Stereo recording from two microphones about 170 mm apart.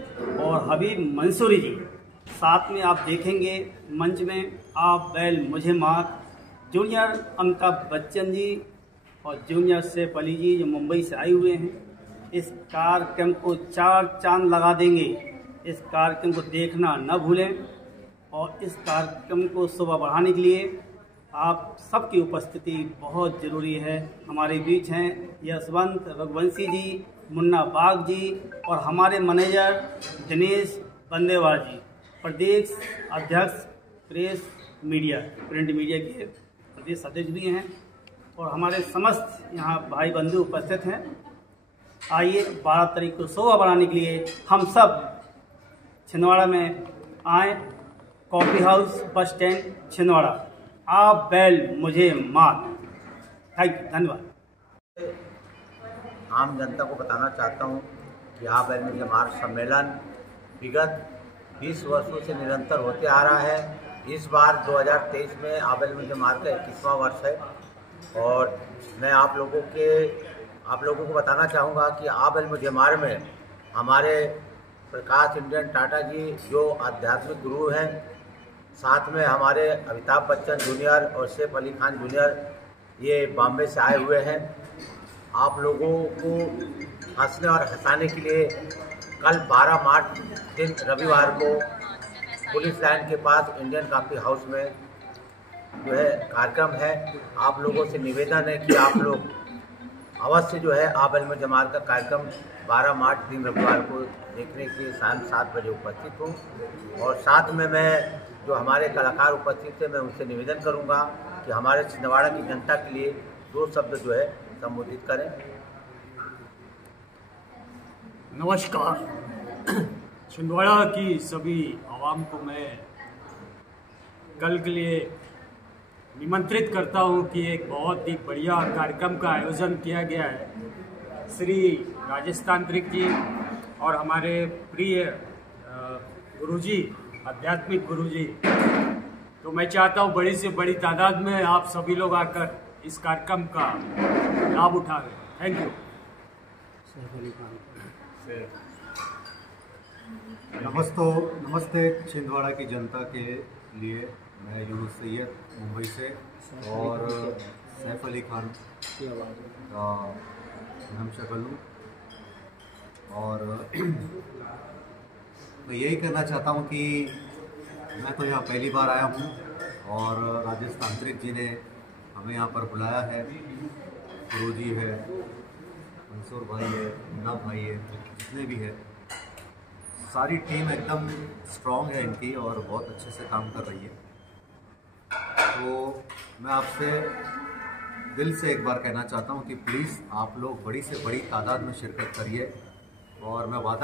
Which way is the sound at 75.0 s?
25° left (ahead or behind).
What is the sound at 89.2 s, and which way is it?
A man's voice, 25° left (ahead or behind).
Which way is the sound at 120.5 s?
Centre (ahead or behind).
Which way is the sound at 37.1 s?
10° right (ahead or behind).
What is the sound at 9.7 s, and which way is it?
A man's voice, 10° right (ahead or behind).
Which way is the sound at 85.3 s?
25° left (ahead or behind).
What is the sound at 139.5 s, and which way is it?
A man's voice, 5° left (ahead or behind).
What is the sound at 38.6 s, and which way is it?
A man's voice, 10° right (ahead or behind).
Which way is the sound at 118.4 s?
Centre (ahead or behind).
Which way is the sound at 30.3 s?
10° right (ahead or behind).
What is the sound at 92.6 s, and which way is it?
A man's voice, 25° left (ahead or behind).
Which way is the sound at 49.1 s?
10° right (ahead or behind).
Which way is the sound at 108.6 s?
25° left (ahead or behind).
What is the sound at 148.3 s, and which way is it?
Speech, 80° left.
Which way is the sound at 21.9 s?
5° right (ahead or behind).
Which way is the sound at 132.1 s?
5° left (ahead or behind).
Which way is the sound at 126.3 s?
Centre (ahead or behind).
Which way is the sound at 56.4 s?
25° left (ahead or behind).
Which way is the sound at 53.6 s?
10° right (ahead or behind).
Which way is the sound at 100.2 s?
25° left (ahead or behind).